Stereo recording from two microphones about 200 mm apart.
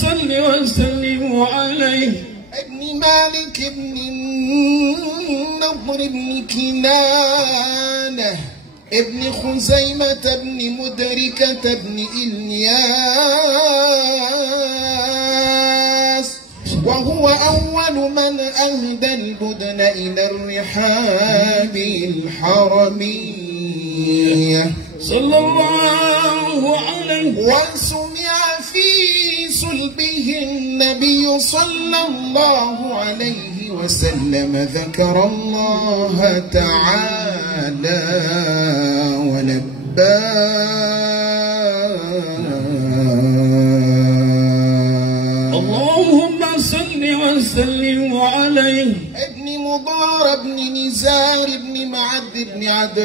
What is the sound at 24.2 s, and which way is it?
Music, 40° right (ahead or behind).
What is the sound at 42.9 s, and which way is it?
Mantra, 40° right (ahead or behind).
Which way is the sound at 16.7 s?
40° right (ahead or behind).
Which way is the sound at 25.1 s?
40° right (ahead or behind).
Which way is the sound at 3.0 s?
45° right (ahead or behind).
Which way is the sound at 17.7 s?
40° right (ahead or behind).